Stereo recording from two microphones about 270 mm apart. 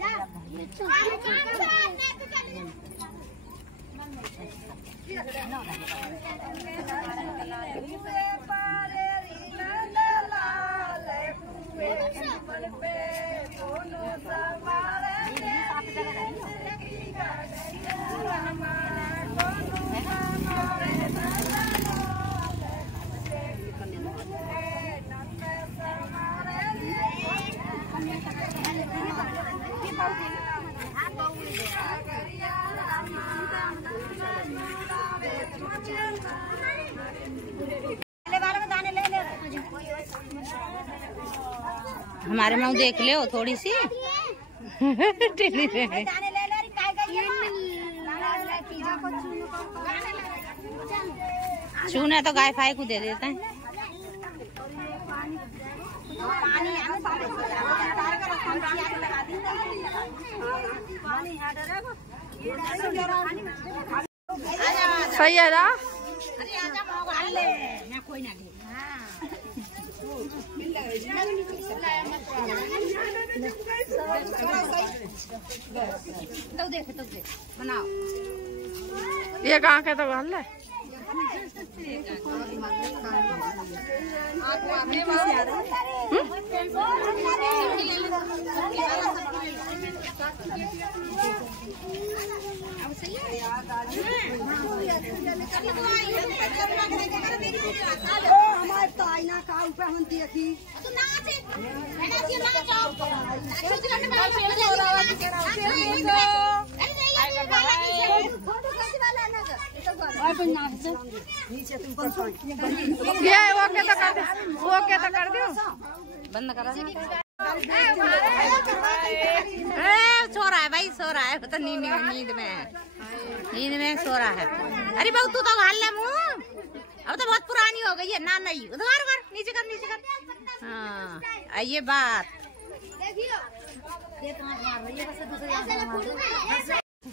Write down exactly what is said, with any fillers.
हमारे माँ देख ले हो थोड़ी सी चूना तो गाय फाय को दे देता है। सही है ना? तो देख तो देख बनाओ ये कहाँ के तो गल है हमारे तो आईना का ऊपर हम देखी ये ओके तो कर दो ओके तो कर दो बंद करा सो रहा है भाई सो रहा है पता नींद में नींद में नींद में सो रहा है। अरे बहु तू तो हाल ले मुँह अब तो बहुत पुरानी हो गई है ना नहीं उधर कर नीचे कर नीचे कर हाँ ये बात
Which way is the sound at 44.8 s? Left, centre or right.
Centre.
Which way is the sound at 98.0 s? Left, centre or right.
Left.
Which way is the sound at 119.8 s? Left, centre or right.
Centre.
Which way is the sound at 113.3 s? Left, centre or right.
Centre.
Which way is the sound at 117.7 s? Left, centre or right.
Left.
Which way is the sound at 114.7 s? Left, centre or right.
Centre.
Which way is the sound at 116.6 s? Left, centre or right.
Left.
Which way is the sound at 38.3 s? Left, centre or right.
Centre.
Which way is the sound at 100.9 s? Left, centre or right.
Left.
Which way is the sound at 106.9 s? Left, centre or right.
Centre.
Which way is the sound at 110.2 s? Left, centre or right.
Centre.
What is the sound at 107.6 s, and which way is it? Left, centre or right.
Children playing, centre.